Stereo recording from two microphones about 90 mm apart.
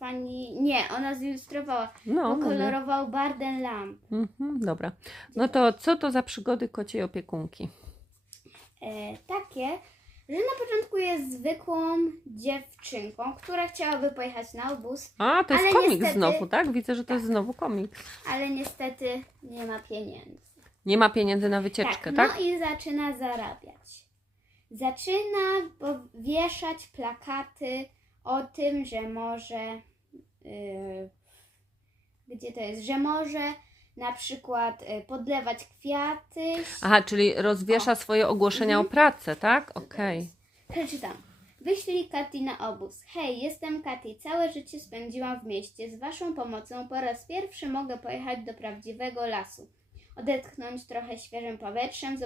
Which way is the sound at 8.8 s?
15° right (ahead or behind).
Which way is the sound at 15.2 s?
Centre (ahead or behind).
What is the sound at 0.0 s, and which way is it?
A woman's voice, 20° right (ahead or behind).